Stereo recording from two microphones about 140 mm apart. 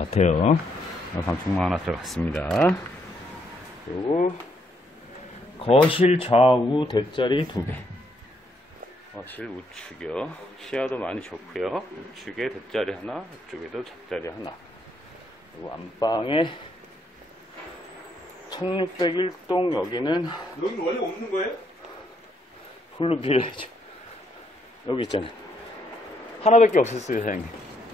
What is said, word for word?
같아요. 방충망 하나 들어갔습니다. 그리고 거실 좌우 돗자리 두 개. 거실 우측이요. 시야도 많이 좋고요. 우측에 돗자리 하나, 이쪽에도 잡자리 하나. 그리고 안방에 천육백일 동 여기는 여기 원래 없는 거예요? 풀로 빌려야죠. 여기 있잖아요. 하나밖에 없었어요, 사장님.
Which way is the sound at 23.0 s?
40° left (ahead or behind).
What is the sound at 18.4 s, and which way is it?
Speech, 35° left (ahead or behind).